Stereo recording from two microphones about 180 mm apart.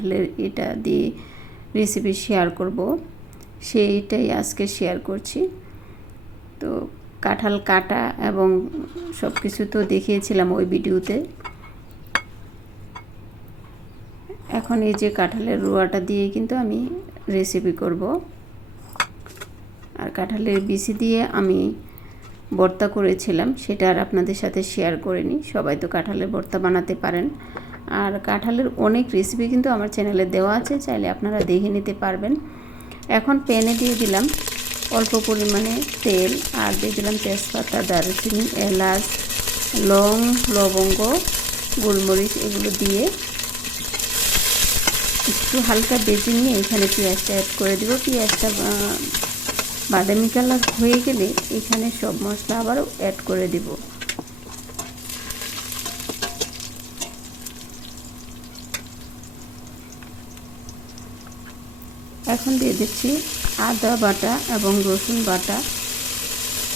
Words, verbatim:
এটা দিয়ে recipe share করব, সেইটাই আজকে শেয়ার করছি। তো কাঁঠাল কাটা এবং সব কিছু তো দেখিয়েছিলাম ওই ভিডিওতে। এখন এই যে কাঁঠালের রুয়াটা দিয়ে কিন্তু আমি রেসিপি করব। আর কাঁঠালের বিচি দিয়ে আমি ভর্তা করেছিলাম, সেটা আর আপনাদের সাথে শেয়ার করিনি। সবাই তো কাঁঠালের ভর্তা বানাতে পারেন। আর কাঁঠালের অনেক রেসিপি কিন্তু আমার চ্যানেলে দেওয়া আছে, চাইলে আপনারা দেখে নিতে পারবেন। এখন প্যানে দিয়ে দিলাম অল্প পরিমাণে তেল, আর দিয়ে দিলাম তেজপাতা, দারুচিনি, এলাচ, লং, লবঙ্গ, গোলমরিচ, এগুলো দিয়ে একটু হালকা বেজে নিয়ে এখানে পেঁয়াজটা অ্যাড করে দেব। পেঁয়াজটা বাদামি কালার হয়ে গেলে এখানে সব মশলা আবারও অ্যাড করে দেব। এখন দিয়ে দিচ্ছি আদা বাটা এবং রসুন বাটা।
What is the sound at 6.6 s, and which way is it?
A woman's voice, 15° right (ahead or behind).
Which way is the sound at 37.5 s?
15° right (ahead or behind).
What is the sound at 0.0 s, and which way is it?
A woman's voice, 15° right (ahead or behind).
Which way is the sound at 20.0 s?
15° right (ahead or behind).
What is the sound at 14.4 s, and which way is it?
A woman's voice, 15° right (ahead or behind).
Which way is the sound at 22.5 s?
15° right (ahead or behind).